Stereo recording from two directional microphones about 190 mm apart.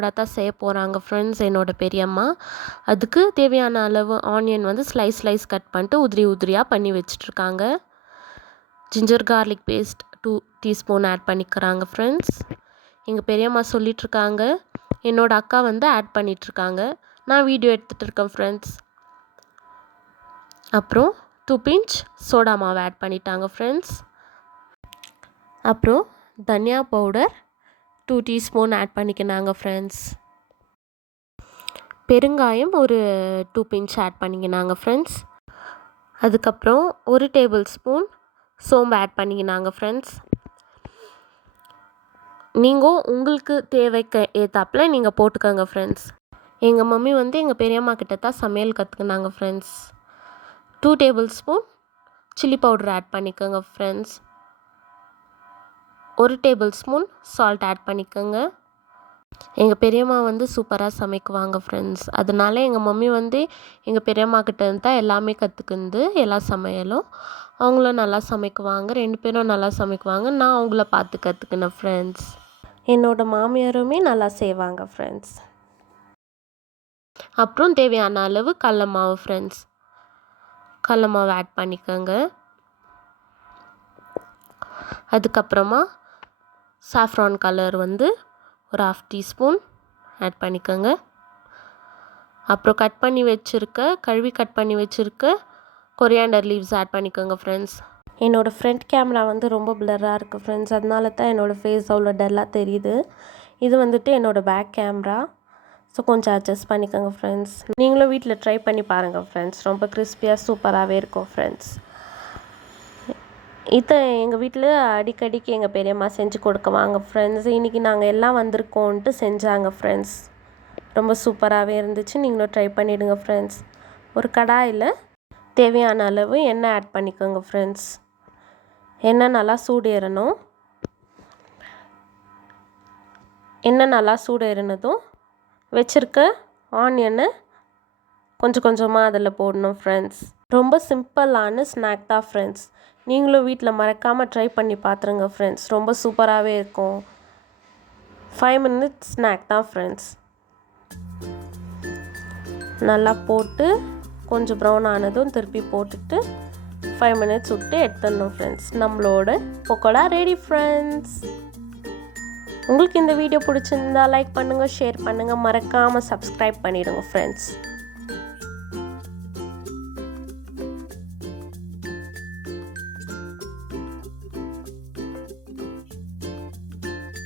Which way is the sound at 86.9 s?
45° right (ahead or behind).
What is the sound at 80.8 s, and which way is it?
A woman's voice, 50° right (ahead or behind).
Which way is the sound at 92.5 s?
50° right (ahead or behind).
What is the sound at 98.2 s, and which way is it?
A woman's voice, 35° right (ahead or behind).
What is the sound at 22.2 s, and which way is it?
A woman's voice, 45° right (ahead or behind).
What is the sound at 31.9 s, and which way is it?
A woman's voice, 45° right (ahead or behind).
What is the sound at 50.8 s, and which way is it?
Speech, 50° right (ahead or behind).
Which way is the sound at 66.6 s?
40° right (ahead or behind).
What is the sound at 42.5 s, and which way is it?
A woman's voice, 35° right (ahead or behind).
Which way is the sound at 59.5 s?
45° right (ahead or behind).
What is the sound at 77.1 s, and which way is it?
A woman's voice, 40° right (ahead or behind).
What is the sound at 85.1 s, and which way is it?
A woman's voice, 45° right (ahead or behind).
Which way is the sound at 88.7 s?
45° right (ahead or behind).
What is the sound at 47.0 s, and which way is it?
Speech, 40° right (ahead or behind).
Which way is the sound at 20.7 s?
50° right (ahead or behind).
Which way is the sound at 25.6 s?
40° right (ahead or behind).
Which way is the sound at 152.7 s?
25° right (ahead or behind).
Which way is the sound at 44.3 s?
45° right (ahead or behind).